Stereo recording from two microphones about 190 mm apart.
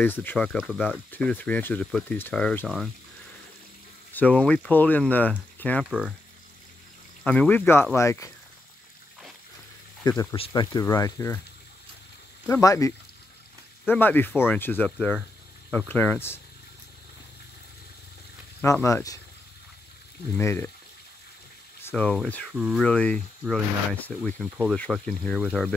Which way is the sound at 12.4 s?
15° left (ahead or behind).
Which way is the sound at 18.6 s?
15° left (ahead or behind).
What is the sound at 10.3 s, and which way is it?
Speech, 25° left (ahead or behind).